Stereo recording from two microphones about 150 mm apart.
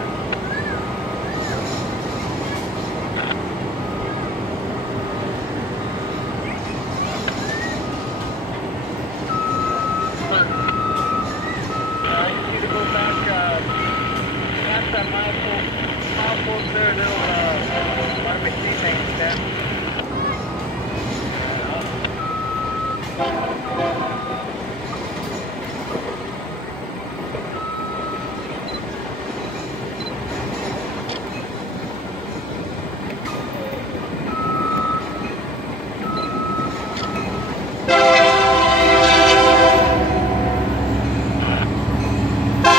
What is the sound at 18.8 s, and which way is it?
Vehicle, 35° left (ahead or behind).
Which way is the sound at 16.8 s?
35° left (ahead or behind).